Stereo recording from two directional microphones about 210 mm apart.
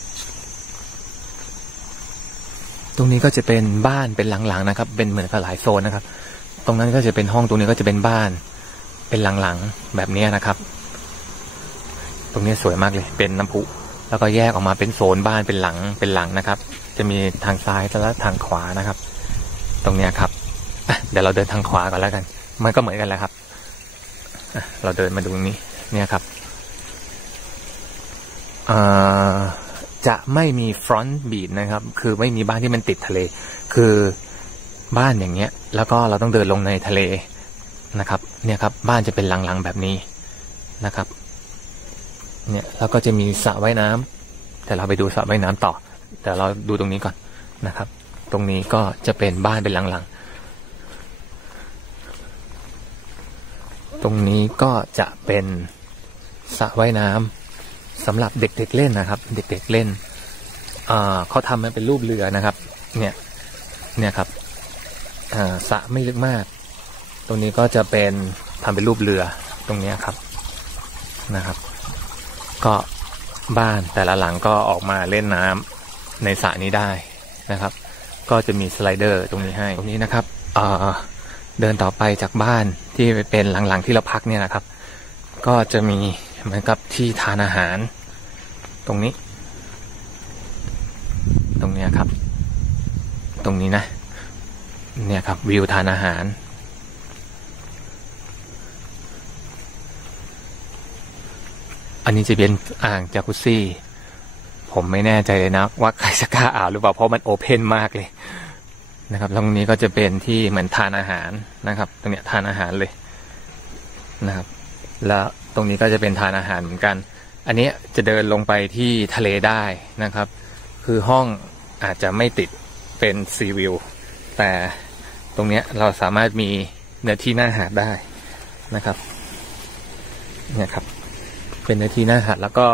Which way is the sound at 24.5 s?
5° right (ahead or behind).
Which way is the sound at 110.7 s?
Centre (ahead or behind).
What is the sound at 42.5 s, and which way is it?
Speech, 20° right (ahead or behind).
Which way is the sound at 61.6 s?
25° right (ahead or behind).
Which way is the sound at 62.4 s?
5° right (ahead or behind).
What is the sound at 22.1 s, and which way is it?
Speech, 10° right (ahead or behind).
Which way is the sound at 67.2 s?
25° right (ahead or behind).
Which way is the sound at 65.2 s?
15° right (ahead or behind).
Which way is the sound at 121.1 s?
Centre (ahead or behind).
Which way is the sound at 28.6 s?
10° right (ahead or behind).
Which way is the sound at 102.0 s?
Centre (ahead or behind).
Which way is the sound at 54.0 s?
15° right (ahead or behind).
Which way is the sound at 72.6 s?
Centre (ahead or behind).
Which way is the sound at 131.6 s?
20° right (ahead or behind).